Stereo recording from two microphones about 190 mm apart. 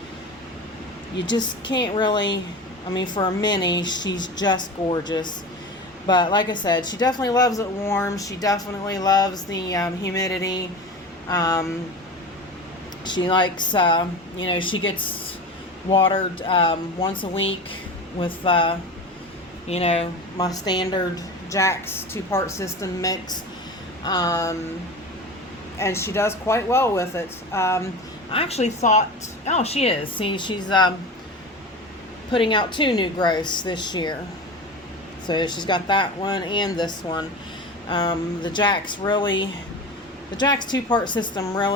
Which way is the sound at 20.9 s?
20° left (ahead or behind).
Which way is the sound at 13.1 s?
25° left (ahead or behind).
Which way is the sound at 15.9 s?
30° left (ahead or behind).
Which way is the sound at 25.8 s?
15° left (ahead or behind).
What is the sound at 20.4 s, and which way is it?
Speech, 20° left (ahead or behind).